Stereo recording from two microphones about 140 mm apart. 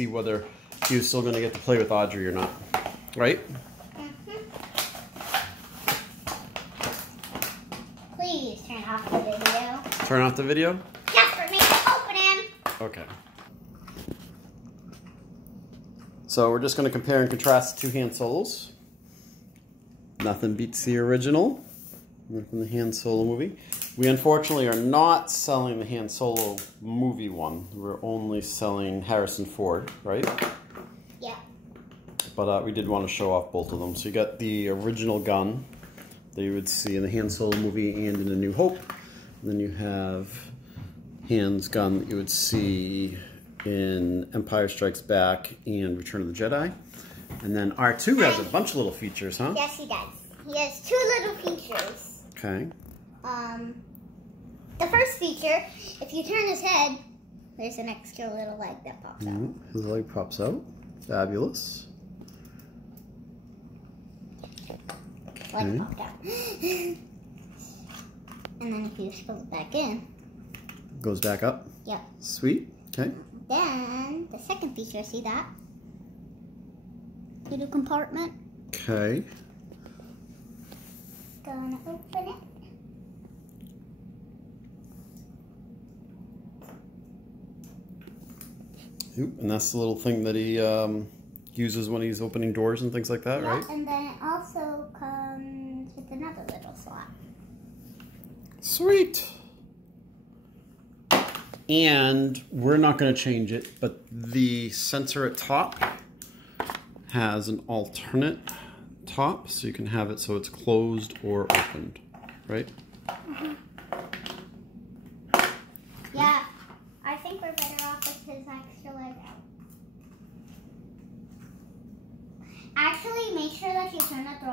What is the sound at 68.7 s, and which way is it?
A woman's voice, 80° right.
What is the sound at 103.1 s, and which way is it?
Speech, 90° right.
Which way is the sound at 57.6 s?
75° right (ahead or behind).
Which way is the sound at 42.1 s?
5° left (ahead or behind).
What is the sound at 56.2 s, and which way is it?
A child's voice, 65° right (ahead or behind).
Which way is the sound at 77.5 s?
50° right (ahead or behind).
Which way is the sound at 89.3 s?
10° right (ahead or behind).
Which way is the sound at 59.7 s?
20° right (ahead or behind).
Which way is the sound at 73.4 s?
75° right (ahead or behind).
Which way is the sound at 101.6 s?
40° right (ahead or behind).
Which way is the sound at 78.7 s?
20° right (ahead or behind).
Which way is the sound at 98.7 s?
10° right (ahead or behind).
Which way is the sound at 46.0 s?
15° right (ahead or behind).